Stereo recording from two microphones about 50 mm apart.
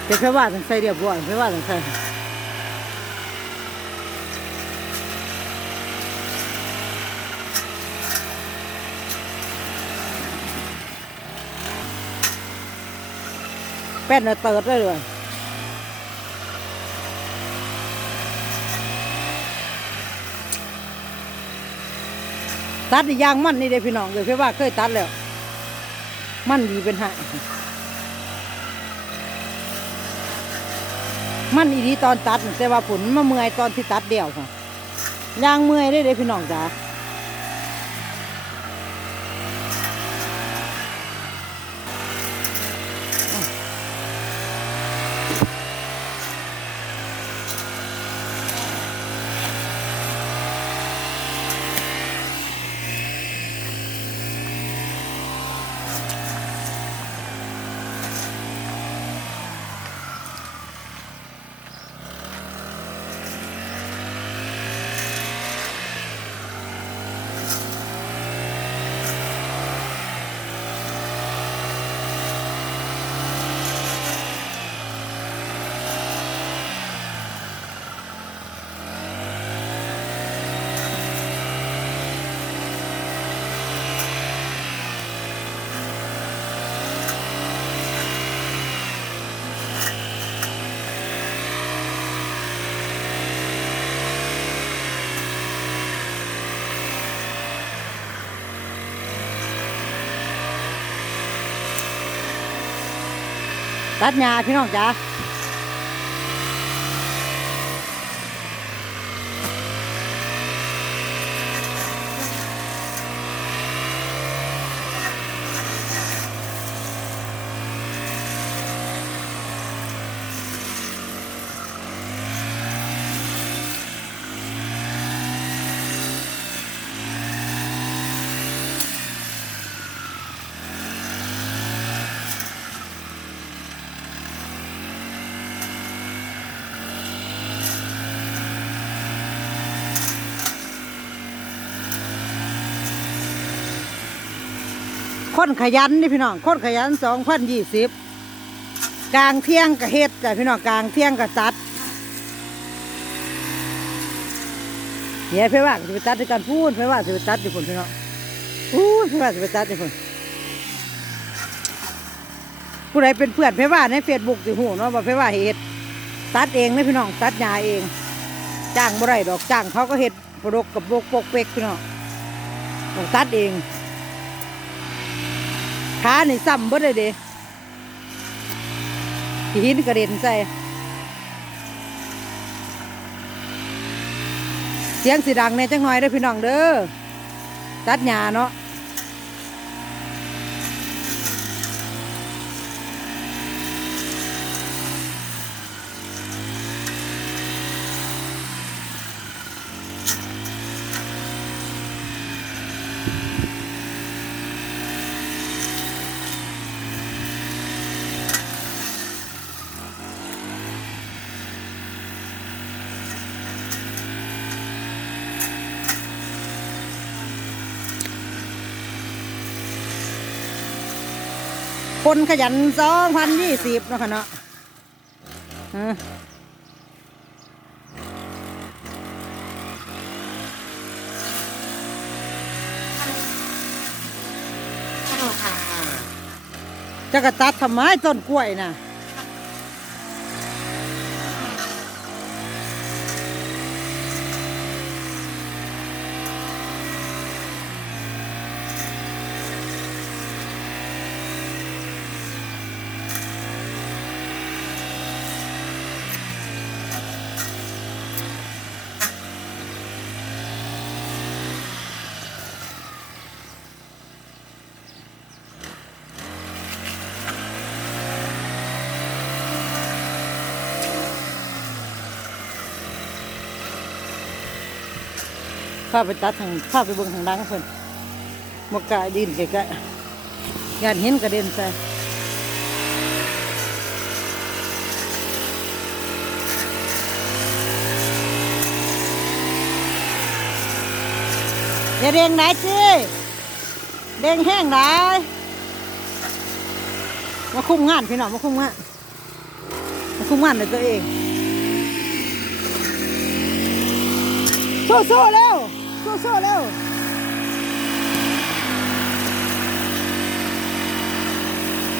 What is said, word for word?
这块袜子塞点不，这块袜子塞。เป็นเติร์ดได้เลยตัดยางมันนี่เด้พี่น้องเลยเพื่อว่าเคยตัดแล้วมันดีเป็นหายมันอีดีตอนตัดแต่ว่าผลมาเมื่อยตอนที่ตัดเดี่ยวค่ะยางเมื่อยได้เลยพี่น้องจ้าตัดหญ้าพี่น้องจ้าคนขยันนี่พี่น้องคนขยันสองพันยี่สิบกลางเที่ยงกับเฮ็ดจ้ะพี่น้องกลางเที่ยงกับตัดเดี๋ยวเพื่อว่าจะไปตัดด้วยกันพูดเพื่อว่าจะไปตัดอยู่คนพี่น้องพูดเพื่อว่าจะไปตัดอยู่คน ผู้ใดเป็นเพื่อนเพว่าในเฟซบุ๊กสิหูเนาะว่าเพว่าเฮ็ดตัดเองนะพี่น้องตัดหญ้าเองจ้างบ่ได้ดอกจ้างเขาก็เฮ็ดปลกกับโบกปกเป๊กพี่น้องต้องตัดเองขานี่ซ้ำบ่ได้เด้หินกระเด็นใส่เสียงสีดังเนี่ยจังหน่อยได้พี่น้องเด้อตัดหญ้าเนาะคนขยันสองพันยี่สิบเนาะค่ะเนาะจะกระตัดทำไมต้นกล้วยน่ะข้าไปตัดทางข้าไปเบิ่งทางดังเพิ่นมกะดินใกล้ๆงานเห็นกระเด็นใส่เด้งไหนจีเด้งแห้งไหนมาคุมงานพี่น้องมาคุมงานมาคุมงานเลยตัวเองสู้ๆเร็วสู้ๆเร็ว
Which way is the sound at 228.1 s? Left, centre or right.
Centre.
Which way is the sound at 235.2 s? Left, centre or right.
Left.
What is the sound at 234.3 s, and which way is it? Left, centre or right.
Vehicle, left.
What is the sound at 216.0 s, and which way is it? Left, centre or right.
Chainsaw, left.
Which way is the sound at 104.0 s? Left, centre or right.
Centre.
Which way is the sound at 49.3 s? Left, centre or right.
Centre.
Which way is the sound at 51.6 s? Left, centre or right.
Centre.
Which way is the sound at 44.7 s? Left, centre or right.
Centre.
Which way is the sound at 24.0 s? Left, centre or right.
Centre.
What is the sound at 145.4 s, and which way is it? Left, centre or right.
Speech, centre.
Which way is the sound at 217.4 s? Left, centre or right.
Left.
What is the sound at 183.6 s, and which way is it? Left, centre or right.
Vehicle, centre.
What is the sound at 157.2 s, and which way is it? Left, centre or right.
Speech, left.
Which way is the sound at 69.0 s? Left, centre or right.
Right.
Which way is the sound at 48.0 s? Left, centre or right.
Centre.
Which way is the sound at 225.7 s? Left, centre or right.
Centre.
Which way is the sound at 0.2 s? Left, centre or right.
Right.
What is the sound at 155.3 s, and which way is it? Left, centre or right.
Speech, left.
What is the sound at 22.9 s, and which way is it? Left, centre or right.
Speech, centre.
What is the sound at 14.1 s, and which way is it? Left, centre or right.
Speech, centre.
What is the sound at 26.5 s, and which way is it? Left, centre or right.
Speech, centre.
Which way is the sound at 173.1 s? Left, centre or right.
Centre.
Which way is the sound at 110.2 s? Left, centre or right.
Centre.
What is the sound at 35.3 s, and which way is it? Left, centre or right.
Speech, centre.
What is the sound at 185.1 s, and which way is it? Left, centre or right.
Speech, centre.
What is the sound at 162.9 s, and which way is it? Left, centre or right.
Speech, centre.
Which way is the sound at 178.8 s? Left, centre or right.
Centre.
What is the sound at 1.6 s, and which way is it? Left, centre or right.
Speech, centre.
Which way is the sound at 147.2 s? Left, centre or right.
Centre.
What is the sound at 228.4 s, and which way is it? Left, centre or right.
Vehicle, centre.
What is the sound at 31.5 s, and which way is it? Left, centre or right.
Speech, centre.